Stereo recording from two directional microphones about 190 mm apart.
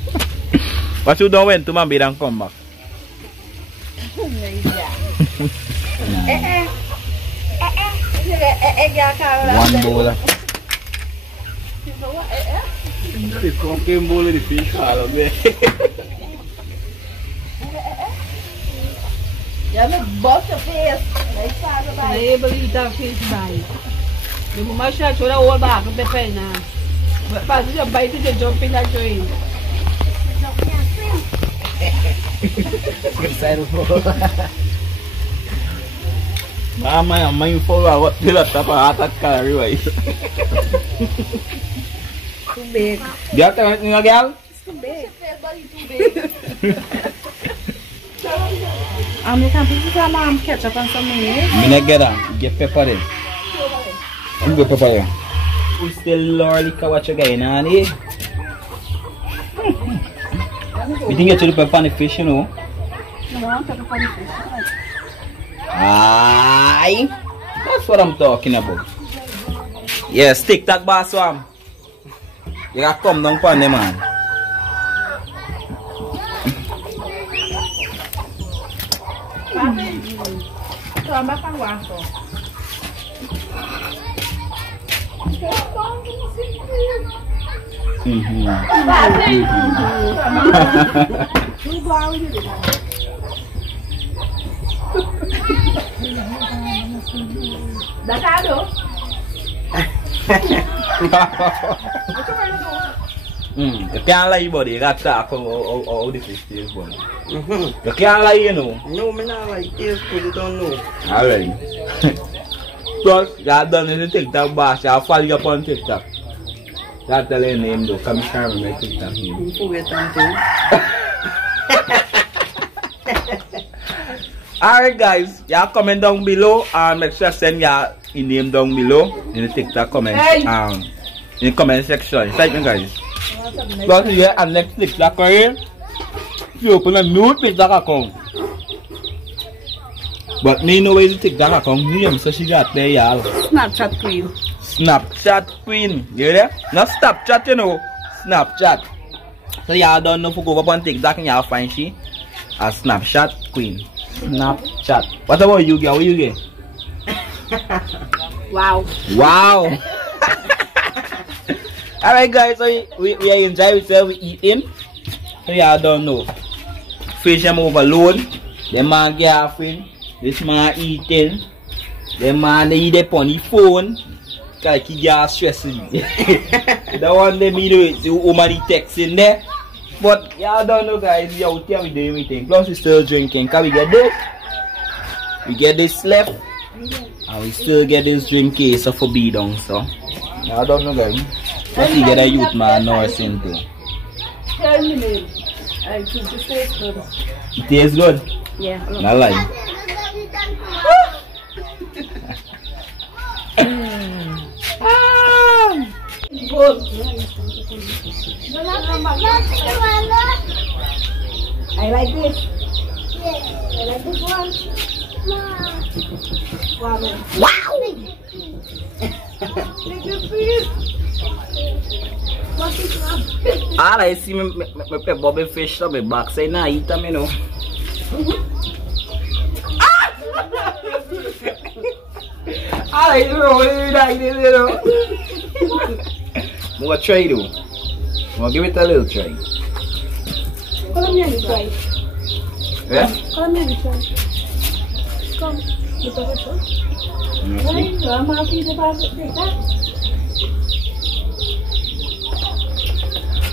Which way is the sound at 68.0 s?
30° left (ahead or behind).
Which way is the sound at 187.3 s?
25° left (ahead or behind).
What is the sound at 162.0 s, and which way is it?
A man's voice, 15° left (ahead or behind).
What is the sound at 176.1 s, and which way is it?
Speech, 40° right (ahead or behind).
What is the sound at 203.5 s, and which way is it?
Chicken, 30° left (ahead or behind).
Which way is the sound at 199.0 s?
40° left (ahead or behind).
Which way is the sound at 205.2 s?
35° left (ahead or behind).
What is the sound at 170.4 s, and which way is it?
A man's voice, 35° left (ahead or behind).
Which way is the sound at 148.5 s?
25° left (ahead or behind).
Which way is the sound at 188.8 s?
10° left (ahead or behind).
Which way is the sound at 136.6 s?
25° left (ahead or behind).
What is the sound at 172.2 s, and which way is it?
A man's voice, 25° left (ahead or behind).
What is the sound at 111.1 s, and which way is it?
Speech, 25° left (ahead or behind).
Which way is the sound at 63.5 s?
10° left (ahead or behind).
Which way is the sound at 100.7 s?
25° left (ahead or behind).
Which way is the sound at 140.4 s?
35° left (ahead or behind).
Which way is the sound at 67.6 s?
35° left (ahead or behind).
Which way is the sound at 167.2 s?
10° left (ahead or behind).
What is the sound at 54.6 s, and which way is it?
Speech, 25° left (ahead or behind).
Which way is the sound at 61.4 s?
35° left (ahead or behind).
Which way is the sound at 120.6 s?
20° left (ahead or behind).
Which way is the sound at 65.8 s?
40° left (ahead or behind).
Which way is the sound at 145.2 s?
10° left (ahead or behind).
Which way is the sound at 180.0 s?
15° left (ahead or behind).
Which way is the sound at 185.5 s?
25° left (ahead or behind).